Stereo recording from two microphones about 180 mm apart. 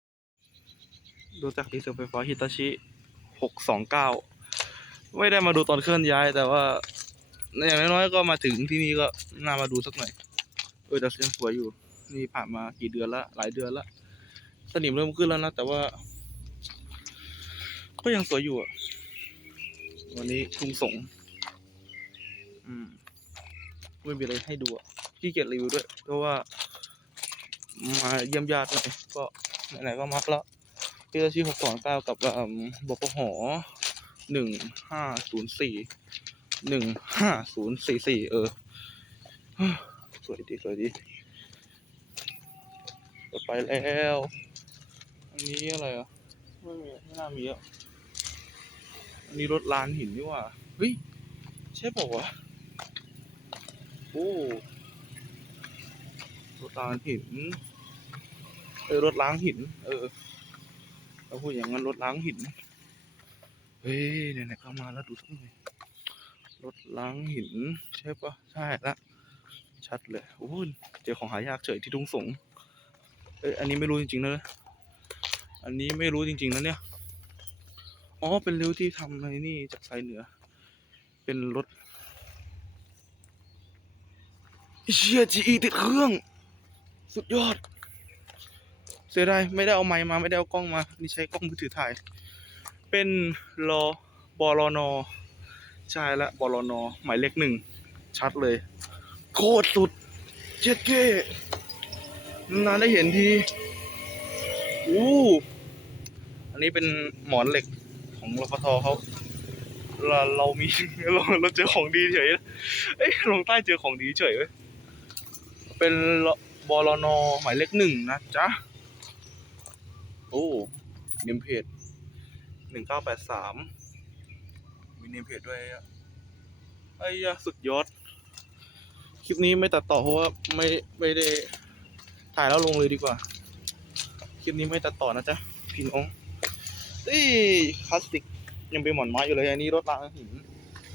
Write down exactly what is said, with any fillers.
ดูจากดีเซลไฟฟ้าฮิตาชิหกสองเก้าไม่ได้มาดูตอนเคลื่อนย้ายแต่ว่าอย่างน้อยๆก็มาถึงที่นี่ก็น่ามาดูสักหน่อยเออแต่ยังสวยอยู่นี่ผ่านมากี่เดือนละหลายเดือนละสนิมเริ่มขึ้นแล้วนะแต่ว่าก็ยังสวยอยู่อ่ะวันนี้ทุ่งสงอืมไม่มีอะไรให้ดูอ่ะขี้เกียจรีวิวด้วยเพราะว่ามาเยี่ยมญาติหน่อยก็ไหนๆก็มักแล้วฮิตาชิหกสองเก้ากับบกหหนึ่งห้าศูนย์สี่หนึ่งห้าศูนย์สี่สี่เออสวยดีสวยดีไปแล้วอันนี้อะไรอ่ะไม่มีไม่น่ามีอ่ะอันนี้รถลานหินนี่ว่าเฮ้ยใช่ป่าวะโอ้รถลานหินเออรถล้างหินเออเราพูดอย่างนั้นรถล้างหินเฮ้ยไหนๆเข้ามาแล้วดูสักหน่อยรถล้างหินใช่ปะใช่ละชัดเลยโอ้โหเจอของหายากเฉยที่ทุ่งสงเอ้ยอันนี้ไม่รู้จริงๆนะอันนี้ไม่รู้จริงๆนะเนี่ยอ๋อเป็นริ้วที่ทำอะไรนี่จากสายเหนือเป็นรถเชียร์ จี อี ติดเครื่องสุดยอดเสียดายไม่ได้เอาไมค์มาไม่ได้เอากล้องมานี่ใช้กล้องมือถือถ่ายเป็นรอบลนใช่ละบลนหมายเลขหนึ่งชัดเลยโคตรสุดเจ็ดเก้นานได้เห็นทีอู้อันนี้เป็นหมอนเหล็กของรฟทเขาเราเรามีเราเราเจอของดีเฉยเอ้ยลงใต้เจอของดีเฉยเว้ยเป็นบลนหมายเลขหนึ่งนะจ๊ะโอ้เนมเพจหนึ่งเก้าแปดสามมีเนมเพจด้วยอ่ะไอ้ยะสุดยอดคลิปนี้ไม่ตัดต่อเพราะว่าไม่ไม่ได้ถ่ายแล้วลงเลยดีกว่าคลิปนี้ไม่ตัดต่อนะจ๊ะพี่น้องเอ้ยคลาสสิกยังเป็นหมอนไม้อยู่เลยอันนี้รถล้างหิน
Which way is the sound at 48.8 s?
90° right.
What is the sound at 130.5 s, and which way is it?
Speech, 30° right (ahead or behind).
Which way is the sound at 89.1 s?
25° right (ahead or behind).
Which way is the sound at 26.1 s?
20° right (ahead or behind).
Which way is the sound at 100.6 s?
25° right (ahead or behind).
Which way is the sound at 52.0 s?
25° right (ahead or behind).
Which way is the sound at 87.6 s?
5° right (ahead or behind).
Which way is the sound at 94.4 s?
5° right (ahead or behind).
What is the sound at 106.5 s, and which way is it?
Speech, 20° right (ahead or behind).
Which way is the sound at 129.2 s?
35° right (ahead or behind).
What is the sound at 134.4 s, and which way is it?
Speech, 35° right (ahead or behind).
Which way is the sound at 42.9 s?
Centre (ahead or behind).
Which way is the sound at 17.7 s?
Centre (ahead or behind).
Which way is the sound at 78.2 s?
15° right (ahead or behind).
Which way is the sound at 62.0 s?
10° right (ahead or behind).